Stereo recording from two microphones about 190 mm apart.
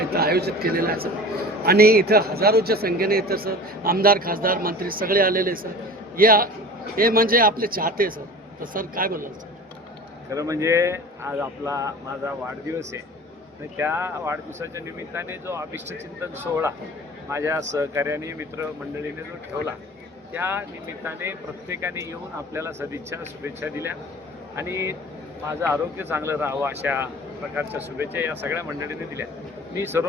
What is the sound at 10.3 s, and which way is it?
Speech, 15° right (ahead or behind).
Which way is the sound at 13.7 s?
15° right (ahead or behind).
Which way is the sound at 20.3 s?
10° right (ahead or behind).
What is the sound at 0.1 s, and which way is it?
A man's voice, 55° right (ahead or behind).